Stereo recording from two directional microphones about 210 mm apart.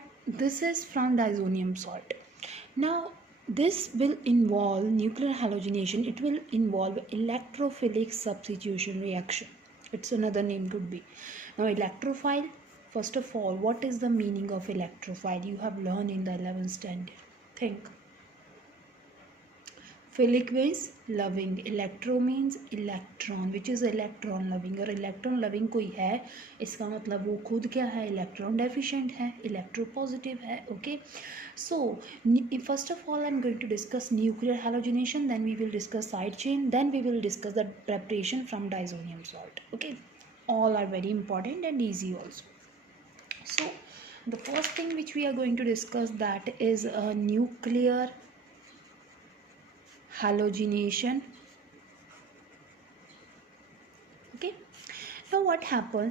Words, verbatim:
This is from diazonium salt. Now this will involve nuclear halogenation. It will involve electrophilic substitution reaction. It's another name could be. Now electrophile, first of all, what is the meaning of electrophile? You have learned in the eleventh standard. Think. Philic means loving, electro means electron, which is electron loving. और electron loving कोई है, इसका मतलब वो खुद क्या है, electron deficient है, electropositive है. Okay, so first of all I'm going to discuss nuclear halogenation, then we will discuss side chain, then we will discuss the preparation from diazonium salt. Okay, all are very important and easy also. So the first thing which we are going to discuss, that is a nuclear halogenation. Okay, now what happens,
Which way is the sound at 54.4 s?
45° right (ahead or behind).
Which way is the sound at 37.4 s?
30° right (ahead or behind).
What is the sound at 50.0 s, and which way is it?
Speech, 45° right (ahead or behind).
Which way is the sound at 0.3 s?
40° right (ahead or behind).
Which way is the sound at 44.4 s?
45° right (ahead or behind).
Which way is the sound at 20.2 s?
40° right (ahead or behind).